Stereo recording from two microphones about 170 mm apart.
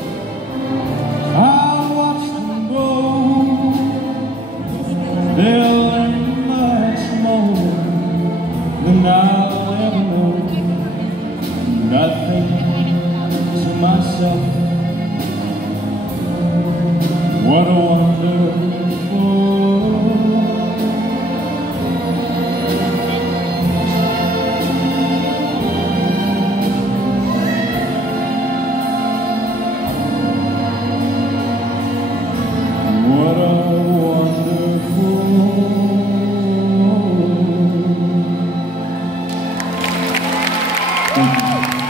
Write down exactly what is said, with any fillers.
What a wonderful What a wonderful Thank you.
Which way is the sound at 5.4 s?
65° right (ahead or behind).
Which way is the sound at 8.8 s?
60° right (ahead or behind).